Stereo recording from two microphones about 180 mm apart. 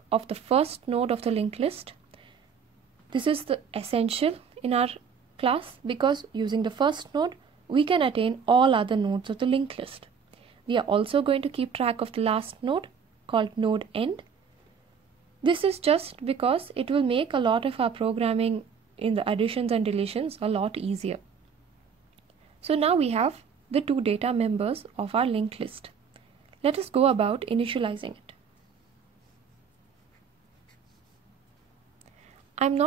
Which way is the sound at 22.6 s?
35° right (ahead or behind).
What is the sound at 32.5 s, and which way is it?
Speech, 40° right (ahead or behind).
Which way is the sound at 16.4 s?
30° right (ahead or behind).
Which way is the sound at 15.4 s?
30° right (ahead or behind).